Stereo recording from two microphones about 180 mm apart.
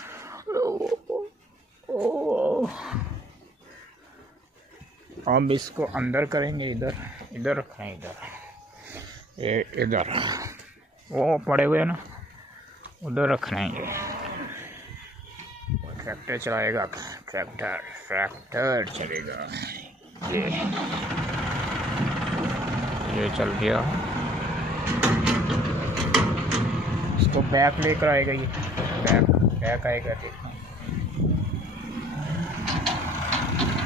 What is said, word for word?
अब इसको अंदर करेंगे, इधर इधर रखना है, इधर ये इधर वो पड़े हुए ना उधर रखना है। ये ट्रैक्टर चलाएगा, ट्रैक्टर ट्रैक्टर चलेगा। ये ये चल गया, इसको बैक लेकर आएगा। ये बैक बैक आएगा, देखना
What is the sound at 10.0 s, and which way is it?
Speech, 25° right (ahead or behind).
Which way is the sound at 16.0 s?
15° right (ahead or behind).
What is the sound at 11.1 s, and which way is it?
Speech, 5° right (ahead or behind).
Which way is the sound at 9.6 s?
50° right (ahead or behind).